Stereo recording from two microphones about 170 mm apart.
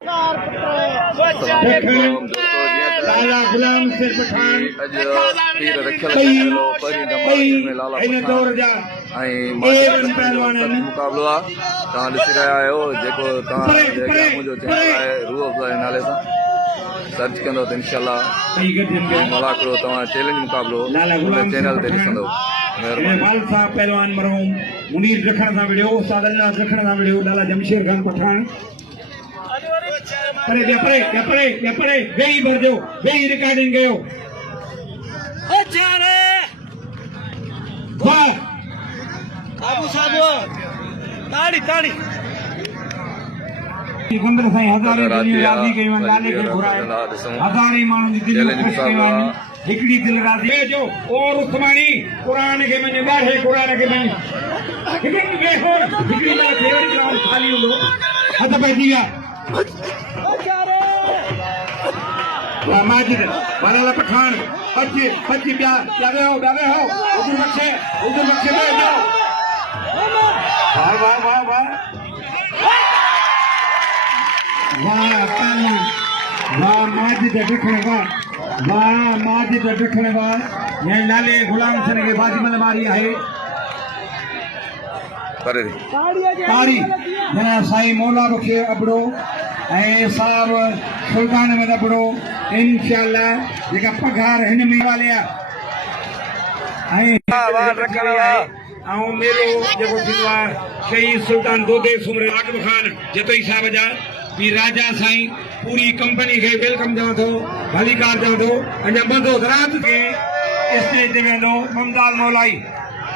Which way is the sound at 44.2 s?
45° right (ahead or behind).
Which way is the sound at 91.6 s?
45° right (ahead or behind).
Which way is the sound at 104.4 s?
65° left (ahead or behind).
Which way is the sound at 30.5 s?
50° right (ahead or behind).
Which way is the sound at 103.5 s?
50° left (ahead or behind).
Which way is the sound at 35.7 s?
65° left (ahead or behind).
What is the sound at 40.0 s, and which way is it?
Speech, 75° left (ahead or behind).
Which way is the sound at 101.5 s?
25° left (ahead or behind).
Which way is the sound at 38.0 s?
50° right (ahead or behind).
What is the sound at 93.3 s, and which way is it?
A man's voice, 30° right (ahead or behind).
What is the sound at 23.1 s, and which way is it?
A man's voice, 40° right (ahead or behind).